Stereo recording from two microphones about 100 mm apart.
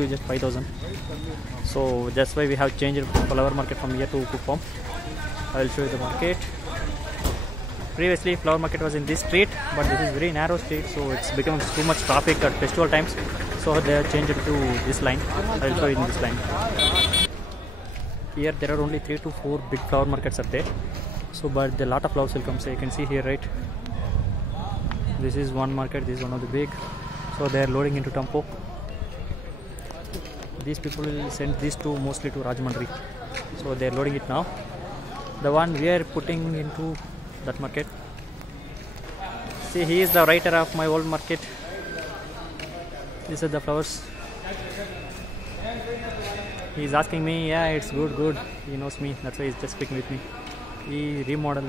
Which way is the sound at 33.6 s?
5° left (ahead or behind).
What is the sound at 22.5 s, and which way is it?
Speech, centre (ahead or behind).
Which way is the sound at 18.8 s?
30° left (ahead or behind).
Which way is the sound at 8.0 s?
5° right (ahead or behind).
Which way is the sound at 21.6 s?
30° left (ahead or behind).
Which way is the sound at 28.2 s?
5° right (ahead or behind).